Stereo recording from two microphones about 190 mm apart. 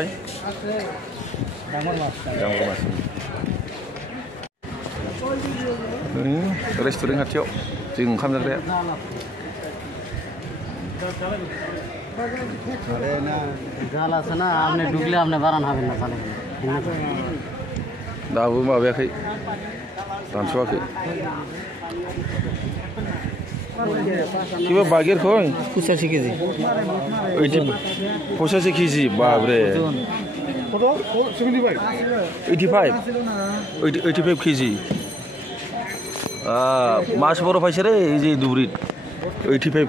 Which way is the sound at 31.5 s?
60° right (ahead or behind).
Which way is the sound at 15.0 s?
Centre (ahead or behind).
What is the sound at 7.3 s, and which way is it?
Speech, 5° right (ahead or behind).